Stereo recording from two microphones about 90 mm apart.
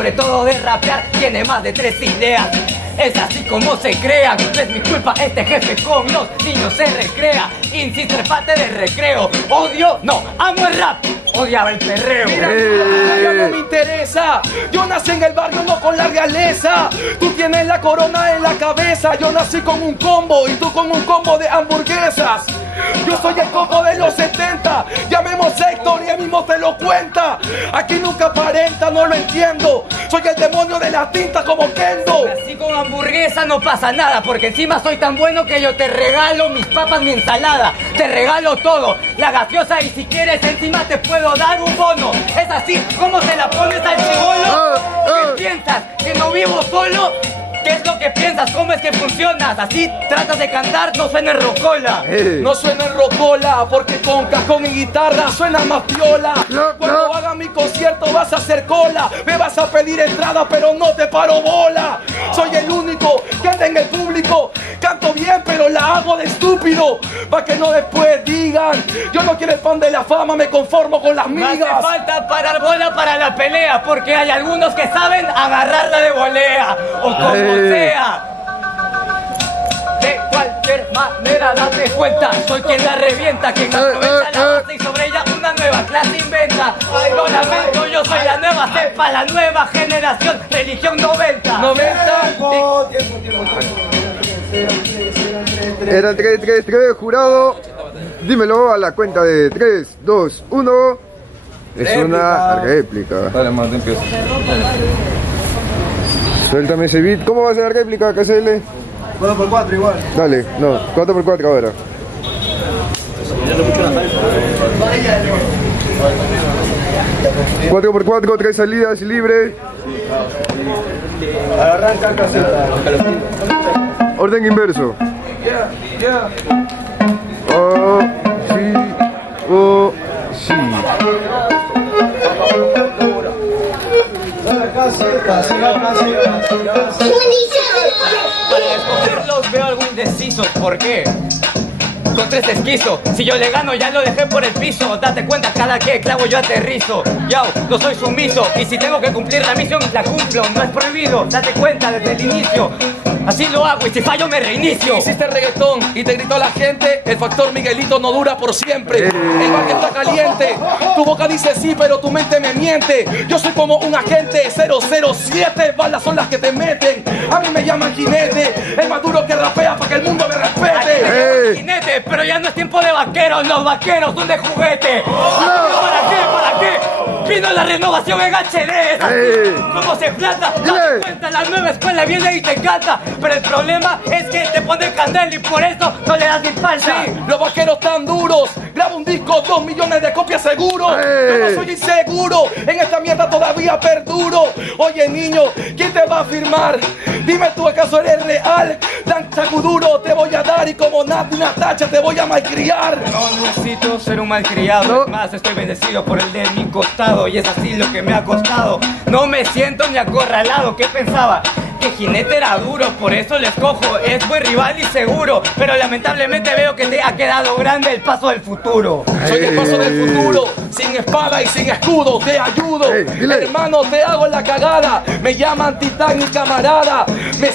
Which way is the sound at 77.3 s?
15° right (ahead or behind).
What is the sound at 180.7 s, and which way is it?
Speech, 15° right (ahead or behind).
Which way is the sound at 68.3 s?
15° right (ahead or behind).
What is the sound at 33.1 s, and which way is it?
Music, 10° left (ahead or behind).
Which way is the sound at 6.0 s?
20° left (ahead or behind).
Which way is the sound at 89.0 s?
15° right (ahead or behind).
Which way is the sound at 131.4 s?
20° left (ahead or behind).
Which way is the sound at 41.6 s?
20° left (ahead or behind).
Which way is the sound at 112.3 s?
20° right (ahead or behind).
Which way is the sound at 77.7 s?
5° left (ahead or behind).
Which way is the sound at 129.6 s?
5° right (ahead or behind).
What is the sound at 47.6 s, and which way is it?
Music, 15° left (ahead or behind).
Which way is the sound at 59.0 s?
20° right (ahead or behind).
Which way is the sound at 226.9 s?
20° left (ahead or behind).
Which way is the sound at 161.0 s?
15° right (ahead or behind).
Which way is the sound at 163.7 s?
5° right (ahead or behind).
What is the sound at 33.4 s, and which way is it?
Speech, 5° right (ahead or behind).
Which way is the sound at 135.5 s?
20° right (ahead or behind).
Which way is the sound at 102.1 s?
15° right (ahead or behind).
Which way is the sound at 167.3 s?
20° right (ahead or behind).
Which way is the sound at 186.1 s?
20° right (ahead or behind).